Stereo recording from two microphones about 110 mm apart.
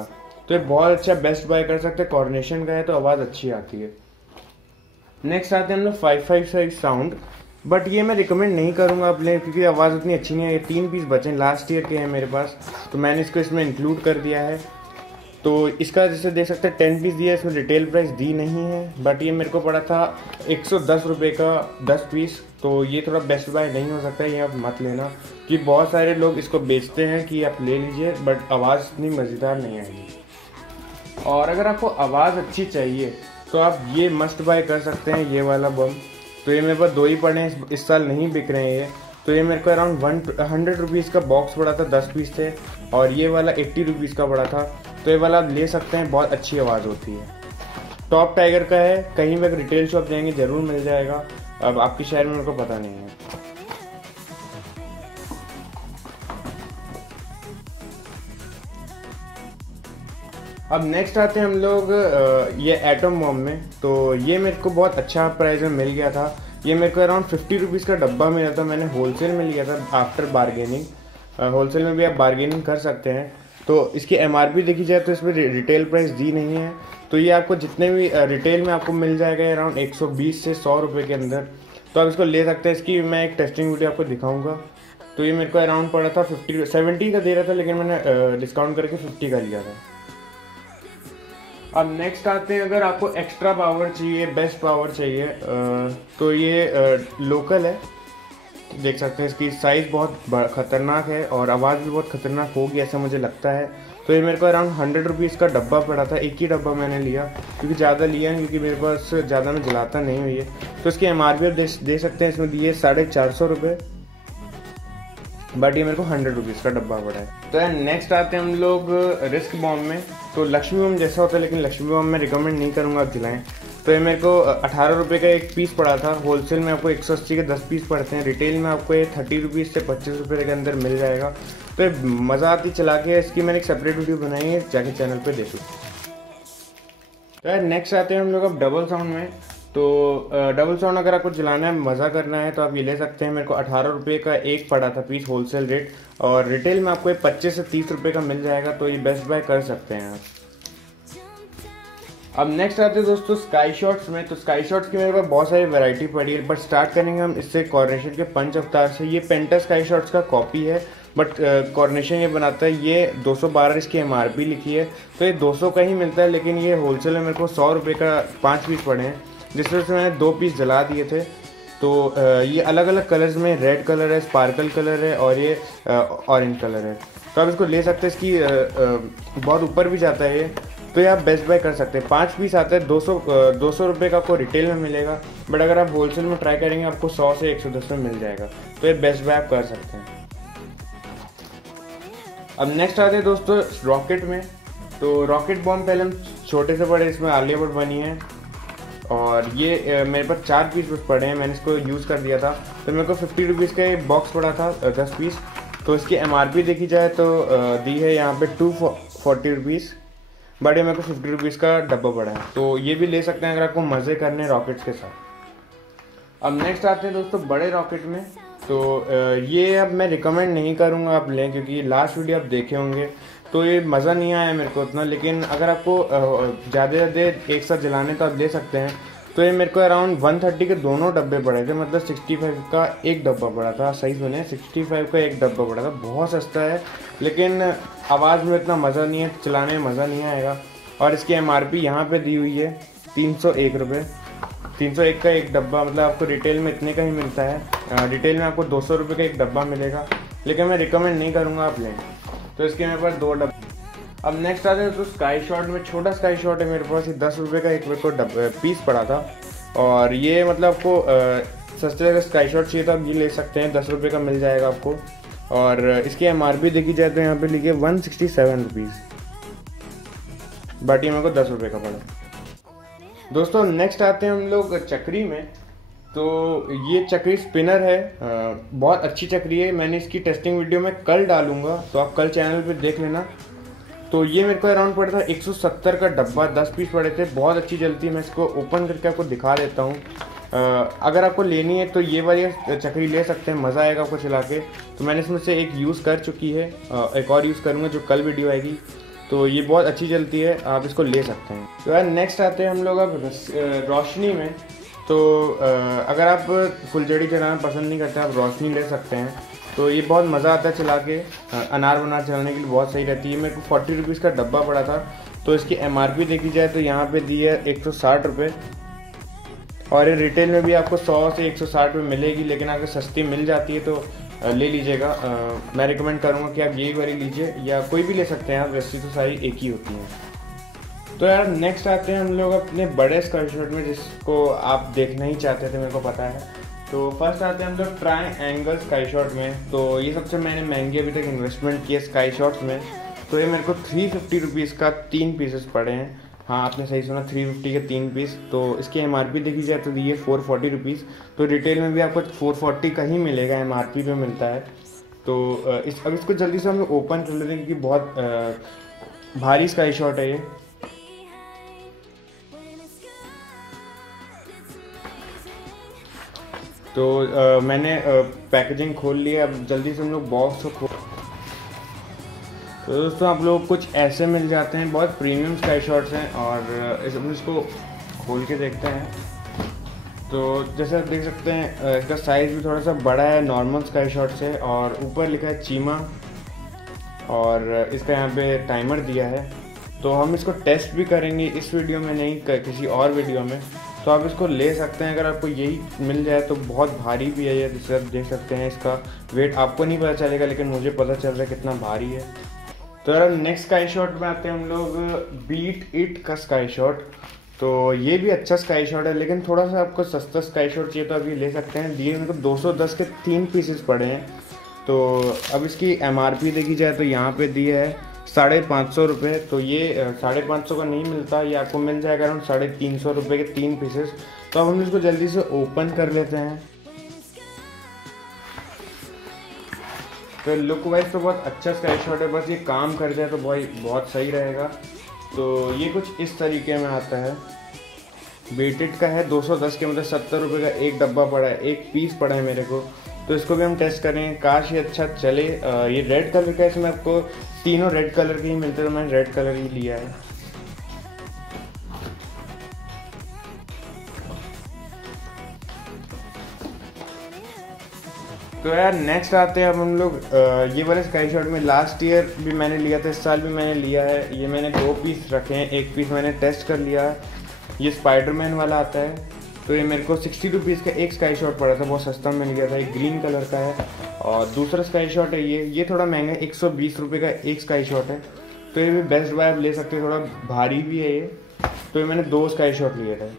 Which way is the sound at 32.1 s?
30° right (ahead or behind).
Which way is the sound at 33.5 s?
50° right (ahead or behind).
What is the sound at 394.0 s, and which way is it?
Speech, 60° left (ahead or behind).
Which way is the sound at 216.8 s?
35° right (ahead or behind).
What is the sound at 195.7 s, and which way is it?
Speech, 35° right (ahead or behind).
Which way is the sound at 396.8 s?
50° left (ahead or behind).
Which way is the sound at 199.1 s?
35° right (ahead or behind).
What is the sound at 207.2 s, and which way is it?
Speech, 45° right (ahead or behind).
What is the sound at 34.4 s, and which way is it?
Speech, 35° right (ahead or behind).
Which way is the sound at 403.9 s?
30° left (ahead or behind).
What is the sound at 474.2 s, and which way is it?
Speech, 60° left (ahead or behind).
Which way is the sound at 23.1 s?
55° right (ahead or behind).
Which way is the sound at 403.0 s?
45° left (ahead or behind).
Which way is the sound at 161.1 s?
50° right (ahead or behind).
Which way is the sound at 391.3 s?
55° left (ahead or behind).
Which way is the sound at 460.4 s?
40° left (ahead or behind).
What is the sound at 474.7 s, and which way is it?
Speech, 50° left (ahead or behind).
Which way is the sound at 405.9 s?
45° left (ahead or behind).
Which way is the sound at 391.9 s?
40° left (ahead or behind).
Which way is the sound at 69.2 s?
45° right (ahead or behind).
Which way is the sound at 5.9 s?
45° right (ahead or behind).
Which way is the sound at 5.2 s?
30° right (ahead or behind).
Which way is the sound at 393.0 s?
Centre (ahead or behind).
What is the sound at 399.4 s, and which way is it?
Speech, 50° left (ahead or behind).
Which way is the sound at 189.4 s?
60° right (ahead or behind).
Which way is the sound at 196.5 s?
45° right (ahead or behind).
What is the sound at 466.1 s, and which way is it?
Speech, 40° left (ahead or behind).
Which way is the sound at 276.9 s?
50° right (ahead or behind).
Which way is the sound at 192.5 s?
45° right (ahead or behind).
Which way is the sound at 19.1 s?
55° right (ahead or behind).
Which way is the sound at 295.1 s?
40° right (ahead or behind).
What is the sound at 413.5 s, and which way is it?
Speech, 50° left (ahead or behind).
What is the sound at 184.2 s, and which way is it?
Speech, 50° right (ahead or behind).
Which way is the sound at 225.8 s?
55° right (ahead or behind).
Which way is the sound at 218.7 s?
50° right (ahead or behind).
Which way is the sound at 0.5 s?
55° right (ahead or behind).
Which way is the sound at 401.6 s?
50° left (ahead or behind).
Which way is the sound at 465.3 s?
55° left (ahead or behind).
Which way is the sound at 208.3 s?
30° right (ahead or behind).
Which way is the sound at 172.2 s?
45° right (ahead or behind).